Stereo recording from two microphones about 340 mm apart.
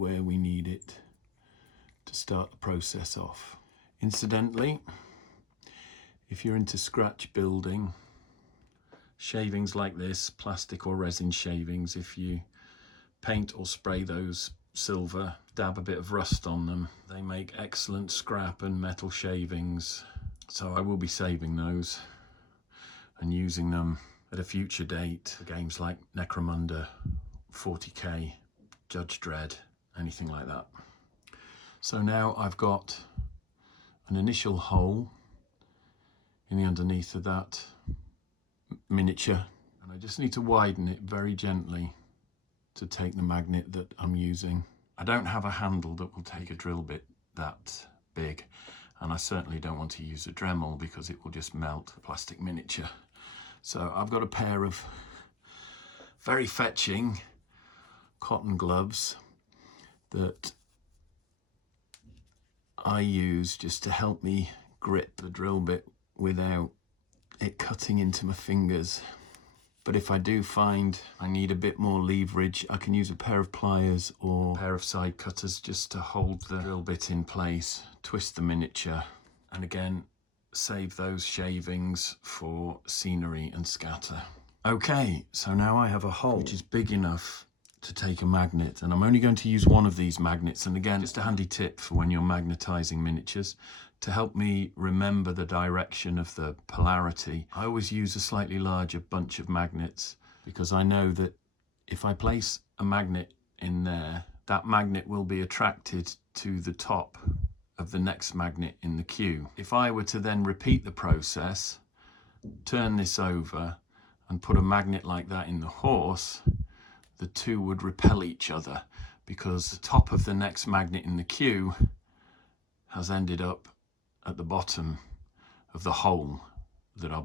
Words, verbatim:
where we need it to start the process off. Incidentally, if you're into scratch building, shavings like this, plastic or resin shavings, if you paint or spray those silver, dab a bit of rust on them, they make excellent scrap and metal shavings. So I will be saving those and using them at a future date for games like Necromunda, forty K, Judge Dredd, anything like that. So now I've got an initial hole in the underneath of that miniature, and I just need to widen it very gently to take the magnet that I'm using. I don't have a handle that will take a drill bit that big, and I certainly don't want to use a Dremel because it will just melt the plastic miniature. So I've got a pair of very fetching cotton gloves that I use just to help me grip the drill bit without it cutting into my fingers. But if I do find I need a bit more leverage, I can use a pair of pliers or a pair of side cutters just to hold the drill bit in place, twist the miniature, and again save those shavings for scenery and scatter. Okay, so now I have a hole which is big enough to take a magnet, and I'm only going to use one of these magnets. And again, just a handy tip for when you're magnetizing miniatures to help me remember the direction of the polarity. I always use a slightly larger bunch of magnets because I know that if I place a magnet in there, that magnet will be attracted to the top of the next magnet in the queue. If I were to then repeat the process, turn this over and put a magnet like that in the horse, the two would repel each other because the top of the next magnet in the queue has ended up at the bottom of the hole that I'll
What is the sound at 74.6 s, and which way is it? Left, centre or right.
Speech, centre.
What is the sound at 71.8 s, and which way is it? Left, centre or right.
Speech, left.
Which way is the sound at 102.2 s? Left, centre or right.
Centre.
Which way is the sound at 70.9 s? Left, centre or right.
Centre.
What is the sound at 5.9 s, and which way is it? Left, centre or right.
Speech, centre.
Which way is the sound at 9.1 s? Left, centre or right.
Centre.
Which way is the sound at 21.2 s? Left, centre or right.
Centre.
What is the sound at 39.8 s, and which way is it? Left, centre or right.
Speech, centre.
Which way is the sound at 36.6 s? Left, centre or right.
Centre.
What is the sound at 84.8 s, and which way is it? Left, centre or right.
Speech, centre.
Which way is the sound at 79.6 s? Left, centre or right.
Centre.